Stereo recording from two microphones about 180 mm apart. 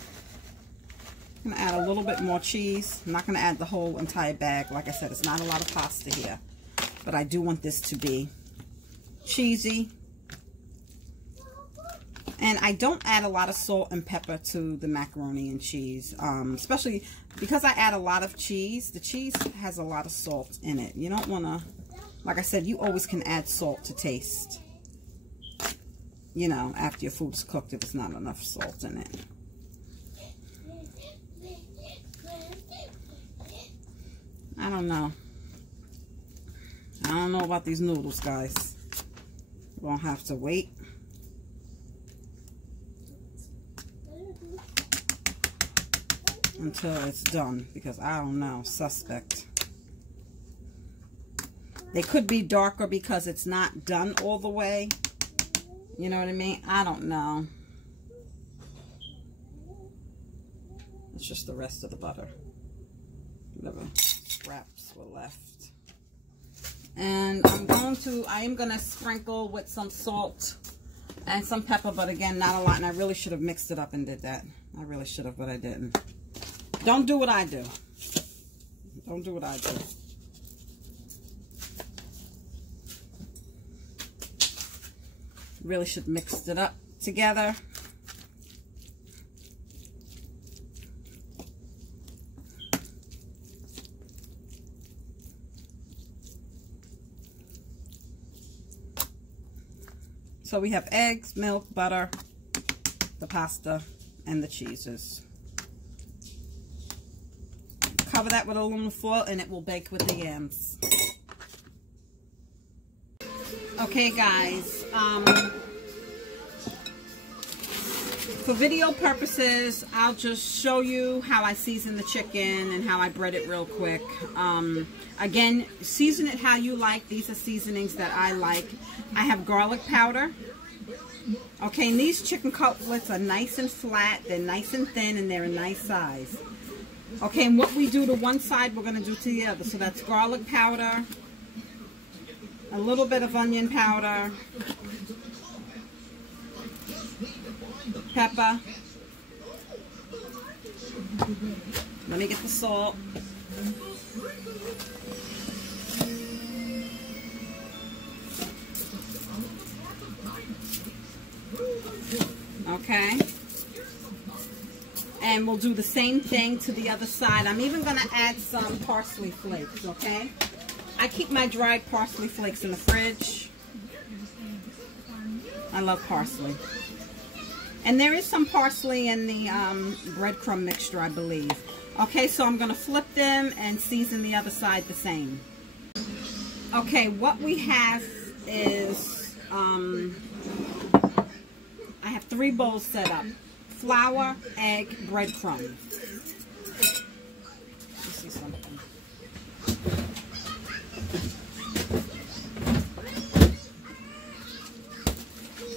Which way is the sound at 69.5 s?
20° right (ahead or behind).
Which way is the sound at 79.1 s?
45° right (ahead or behind).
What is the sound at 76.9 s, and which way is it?
Speech, 45° right (ahead or behind).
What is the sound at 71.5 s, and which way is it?
Speech, 25° right (ahead or behind).